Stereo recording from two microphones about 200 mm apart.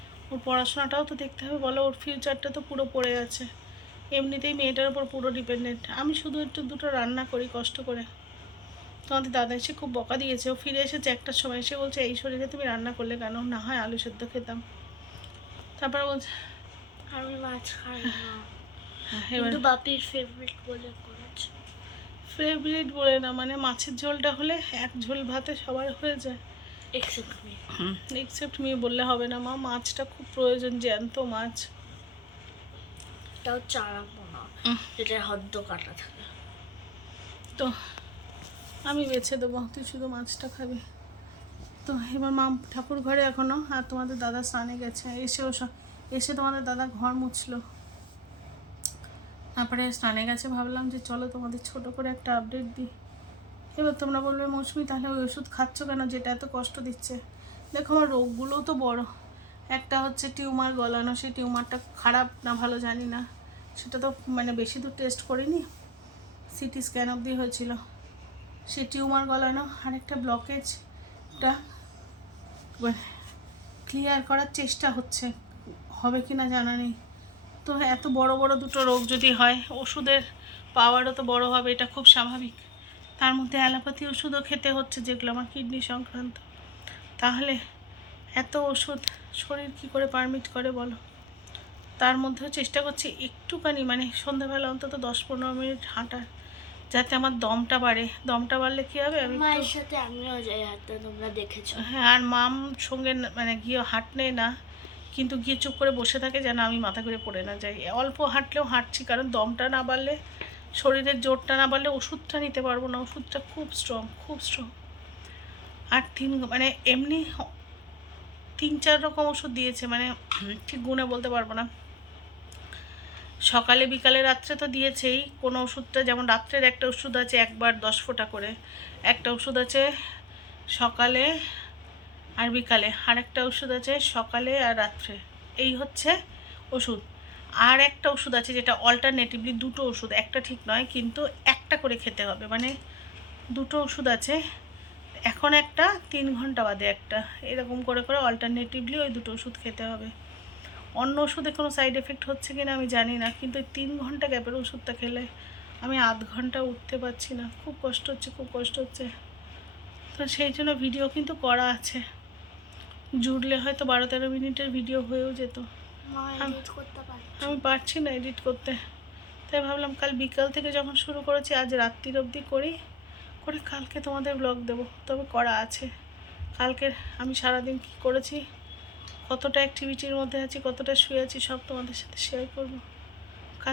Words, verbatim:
ওর পড়াশোনাটাও তো দেখতে হবে বলো, ওর ফিউচারটা তো পুরো পড়ে আছে, এমনিতেই মেয়েটার ওপর পুরো ডিপেন্ডেন্ট। আমি শুধু একটু দুটো রান্না করি কষ্ট করে। তোমাদের দাদা এসে খুব বকা দিয়েছে, ও ফিরে এসেছে একটার সময়, এসে বলছে এই শরীরে তুমি রান্না করলে কেন, না হয় আলু সেদ্ধ খেতাম। তারপর বলছে আমি মাছ খাই না, কিন্তু বাপির ফেভারিট বলে করেছে। ফেভারিট বলে না, মানে মাছের ঝোলটা হলে এক ঝোল ভাতে সবার হয়ে যায়, এক্সেপ্ট মি। এক্সেপ্ট মি বললে হবে না মা, মাছটা খুব প্রয়োজন, জ্যান্ত মাছ। তাও চারা পোনা, যেটা হদ্দ কাটা থাকে। তো আমি বেছে দেবো, তুই শুধু মাছটা খাবি। তো এবার মা ঠাকুর ঘরে এখনও, আর তোমাদের দাদা স্নানে গেছে, এসে ও এসে তোমাদের দাদা ঘর মুছলো, তারপরে স্নানে গেছে। ভাবলাম যে চলো তোমাদের ছোট করে একটা আপডেট দিই। এবার তোমরা বলবে মৌসুমি তাহলে ওই ওষুধ খাচ্ছ কেন যেটা এত কষ্ট দিচ্ছে? দেখো আমার রোগগুলোও তো বড়, একটা হচ্ছে টিউমার গলানো, সেই টিউমারটা খারাপ না ভালো জানি না, সেটা তো মানে বেশি দূর টেস্ট করিনি, সিটি স্ক্যান অবধি হয়েছিল, সে টিউমার গলানো। আর একটা ব্লকেজটা ক্লিয়ার করার চেষ্টা হচ্ছে, হবে কি না জানা নেই। তো এত বড় বড় দুটো রোগ যদি হয়, ওষুধের পাওয়ারও তো বড় হবে, এটা খুব স্বাভাবিক। তার মধ্যে অ্যালোপ্যাথি ওষুধও খেতে হচ্ছে যেগুলো আমার কিডনি সংক্রান্ত। তাহলে এত ওষুধ শরীর কি করে পারমিট করে বলো? তার মধ্যেও চেষ্টা করছি একটুখানি মানে সন্ধ্যাবেলা অন্তত দশ পনেরো মিনিট হাঁটার, যাতে আমার দমটা বাড়ে। দমটা বাড়লে কী হবে, আমি মায়ের সাথে আমিও যাই হাঁটতে, তোমরা দেখেছো। হ্যাঁ, আর মাম সঙ্গে মানে গিয়ে হাঁটনে না, কিন্তু গিয়ে চুপ করে বসে থাকে যেন আমি মাথা করে পড়ে না যাই। অল্প হাঁটলেও হাঁটছি, কারণ দমটা না বাড়লে, শরীরের জোরটা না বাড়লে ওষুধটা নিতে পারবো না। ওষুধটা খুব স্ট্রং, খুব স্ট্রং। আর তিন মানে এমনি তিন চার রকম ওষুধ দিয়েছে, মানে ঠিক গুণে বলতে পারবো না। সকালে বিকালে রাত্রে তো দিয়েছেই। কোনো ওষুধটা যেমন রাত্রের একটা ওষুধ আছে একবার দশ ফোঁটা করে, একটা ওষুধ আছে সকালে আর বিকালে, আর একটা ওষুধ আছে সকালে আর রাত্রে, এই হচ্ছে ওষুধ। আর একটা ওষুধ আছে যেটা অল্টারনেটিভলি দুটো ওষুধ, একটা ঠিক নয় কিন্তু একটা করে খেতে হবে, মানে দুটো ওষুধ আছে, এখন একটা তিন ঘন্টা বাদে একটা, এরকম করে করে অল্টারনেটিভলি ওই দুটো ওষুধ খেতে হবে। অন্য ওষুধে কোনো সাইড এফেক্ট হচ্ছে কিনা আমি জানি না, কিন্তু ওই তিন ঘন্টা গ্যাপের ওষুধটা খেলে আমি আধ ঘন্টা উঠতে পারছি না, খুব কষ্ট হচ্ছে, খুব কষ্ট হচ্ছে। তো সেই জন্য ভিডিও কিন্তু করা আছে, জুড়লে হয়তো বারো তেরো মিনিটের ভিডিও হয়েও যেত, আমি পারছি না এডিট করতে। তাই ভাবলাম কাল বিকাল থেকে যখন শুরু করেছি আজ রাত্রির অবধি করি, করে কালকে তোমাদের ব্লগ দেবো। তবে করা আছে, কালকে আমি সারাদিন কী করেছি, কতটা অ্যাক্টিভিটির মধ্যে আছি, কতটা শুয়ে আছি, সব তোমাদের সাথে শেয়ার করবো।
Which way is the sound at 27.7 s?
10° right (ahead or behind).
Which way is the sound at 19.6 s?
25° left (ahead or behind).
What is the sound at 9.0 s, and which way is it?
Speech, 15° right (ahead or behind).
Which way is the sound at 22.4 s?
10° right (ahead or behind).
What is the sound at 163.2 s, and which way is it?
Speech, 15° right (ahead or behind).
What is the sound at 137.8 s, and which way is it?
A woman's voice, 15° right (ahead or behind).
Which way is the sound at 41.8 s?
15° right (ahead or behind).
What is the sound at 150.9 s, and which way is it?
A woman's voice, 10° right (ahead or behind).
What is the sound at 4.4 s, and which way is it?
Speech, 15° right (ahead or behind).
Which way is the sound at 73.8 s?
15° right (ahead or behind).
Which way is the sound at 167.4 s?
15° right (ahead or behind).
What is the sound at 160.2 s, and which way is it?
A woman's voice, 15° right (ahead or behind).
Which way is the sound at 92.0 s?
10° right (ahead or behind).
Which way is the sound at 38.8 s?
15° right (ahead or behind).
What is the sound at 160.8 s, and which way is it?
Speech, 10° right (ahead or behind).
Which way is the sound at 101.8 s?
15° right (ahead or behind).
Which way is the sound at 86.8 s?
10° right (ahead or behind).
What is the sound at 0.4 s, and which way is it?
Speech, 10° right (ahead or behind).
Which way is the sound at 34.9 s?
25° left (ahead or behind).